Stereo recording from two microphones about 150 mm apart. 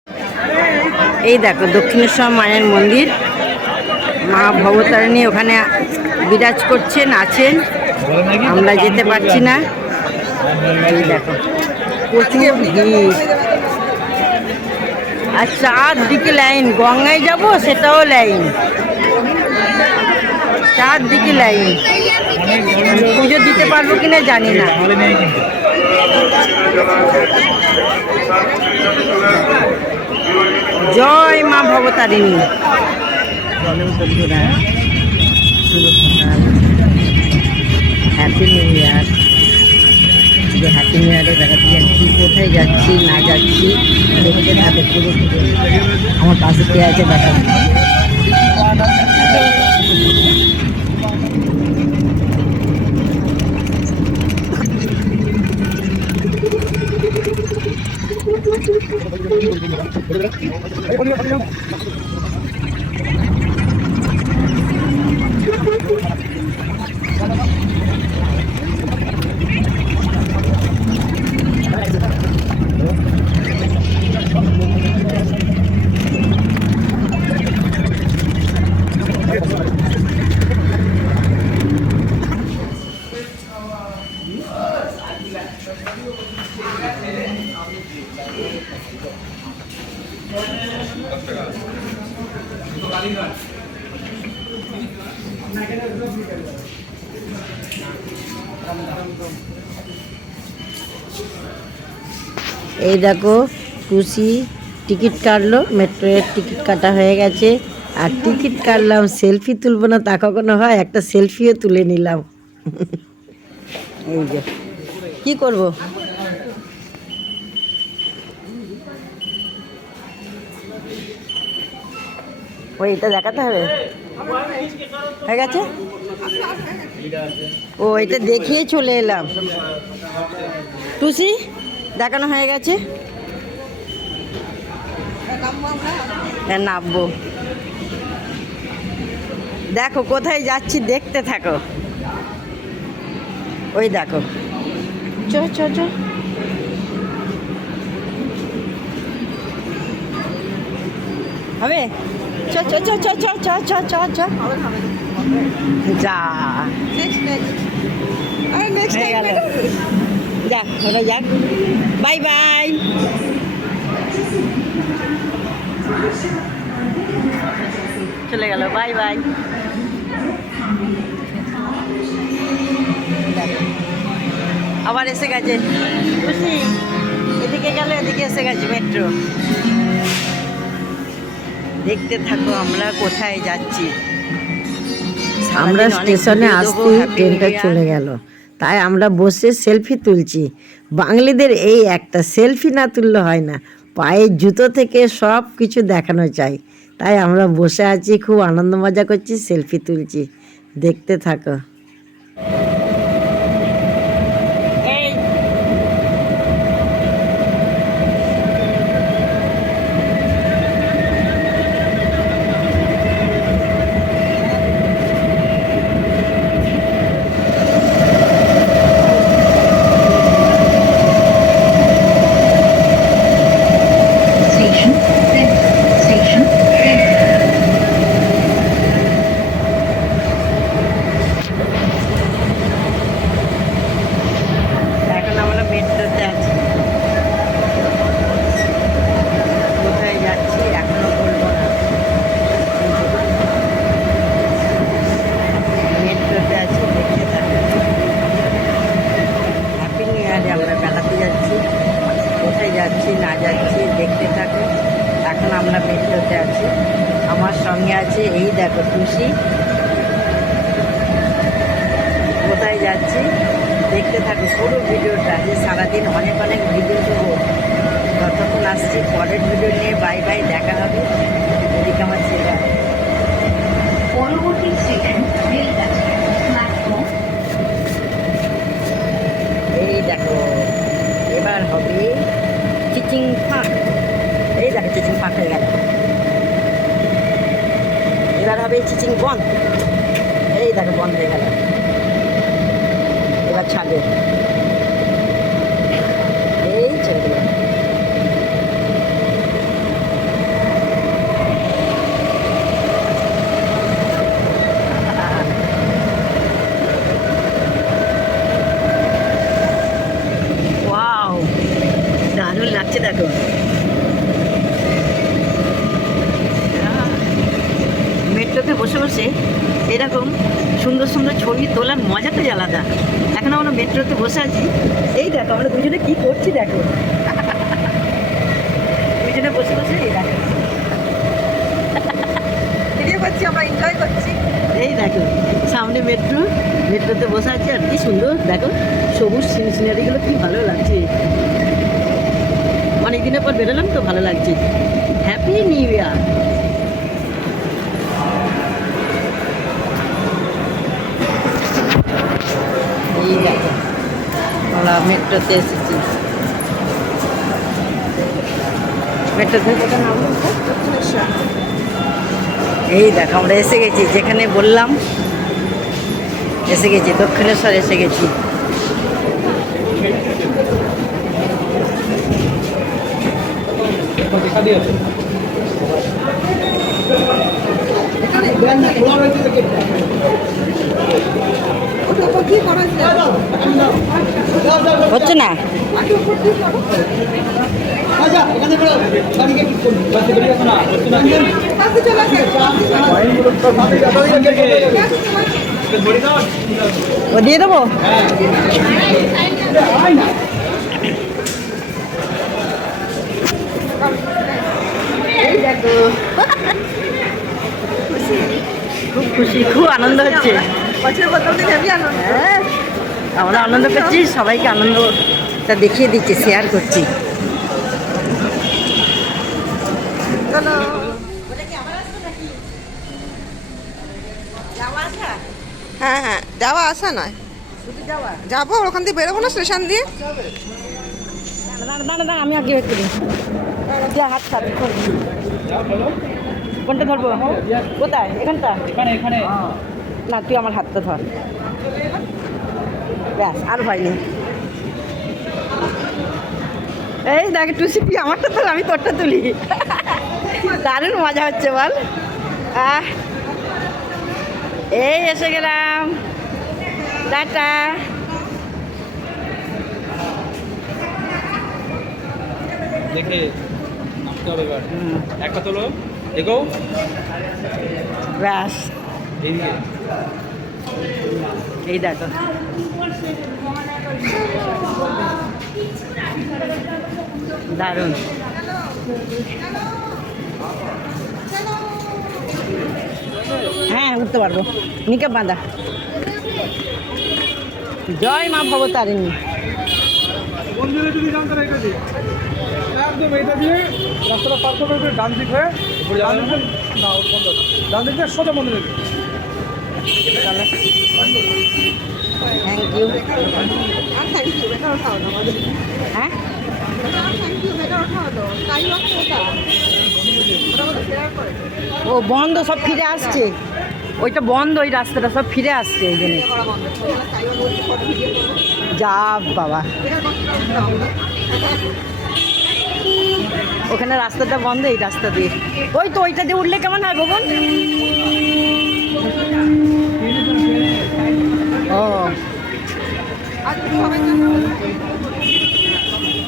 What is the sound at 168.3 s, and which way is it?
Speech, 5° right (ahead or behind).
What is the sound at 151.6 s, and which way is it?
Speech, 30° right (ahead or behind).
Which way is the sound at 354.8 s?
30° right (ahead or behind).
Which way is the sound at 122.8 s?
15° right (ahead or behind).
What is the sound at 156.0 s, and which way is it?
Speech, 15° right (ahead or behind).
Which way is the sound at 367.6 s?
Centre (ahead or behind).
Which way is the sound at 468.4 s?
5° right (ahead or behind).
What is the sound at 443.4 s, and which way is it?
Speech, 35° right (ahead or behind).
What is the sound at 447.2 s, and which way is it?
Speech, 10° right (ahead or behind).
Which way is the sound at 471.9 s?
Centre (ahead or behind).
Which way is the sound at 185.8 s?
10° right (ahead or behind).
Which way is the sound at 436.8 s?
45° right (ahead or behind).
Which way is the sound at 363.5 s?
15° right (ahead or behind).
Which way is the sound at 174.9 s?
5° right (ahead or behind).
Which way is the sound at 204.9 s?
35° right (ahead or behind).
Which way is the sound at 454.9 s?
5° right (ahead or behind).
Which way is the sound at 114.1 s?
30° right (ahead or behind).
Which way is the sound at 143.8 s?
15° right (ahead or behind).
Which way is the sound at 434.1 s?
30° right (ahead or behind).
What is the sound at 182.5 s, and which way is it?
Speech, 10° right (ahead or behind).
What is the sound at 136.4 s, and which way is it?
Speech, 10° right (ahead or behind).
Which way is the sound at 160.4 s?
40° right (ahead or behind).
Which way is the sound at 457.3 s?
5° right (ahead or behind).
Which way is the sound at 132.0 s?
20° right (ahead or behind).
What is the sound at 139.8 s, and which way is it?
Speech, 15° right (ahead or behind).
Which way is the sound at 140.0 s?
15° right (ahead or behind).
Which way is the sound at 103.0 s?
5° right (ahead or behind).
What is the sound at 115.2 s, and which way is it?
Speech, 35° right (ahead or behind).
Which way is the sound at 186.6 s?
10° right (ahead or behind).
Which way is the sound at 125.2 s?
15° right (ahead or behind).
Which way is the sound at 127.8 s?
15° right (ahead or behind).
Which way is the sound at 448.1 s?
5° left (ahead or behind).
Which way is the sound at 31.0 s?
5° right (ahead or behind).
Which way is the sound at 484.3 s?
70° right (ahead or behind).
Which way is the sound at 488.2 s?
5° right (ahead or behind).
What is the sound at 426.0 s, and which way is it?
Speech, centre (ahead or behind).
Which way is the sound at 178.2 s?
5° right (ahead or behind).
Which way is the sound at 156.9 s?
35° right (ahead or behind).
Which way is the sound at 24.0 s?
5° right (ahead or behind).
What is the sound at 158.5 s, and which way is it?
Speech, 60° right (ahead or behind).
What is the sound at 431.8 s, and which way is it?
Speech, 35° right (ahead or behind).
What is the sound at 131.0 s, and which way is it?
A woman's voice, 40° right (ahead or behind).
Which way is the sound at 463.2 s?
45° right (ahead or behind).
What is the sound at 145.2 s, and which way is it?
Speech, 25° right (ahead or behind).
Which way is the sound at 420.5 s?
15° right (ahead or behind).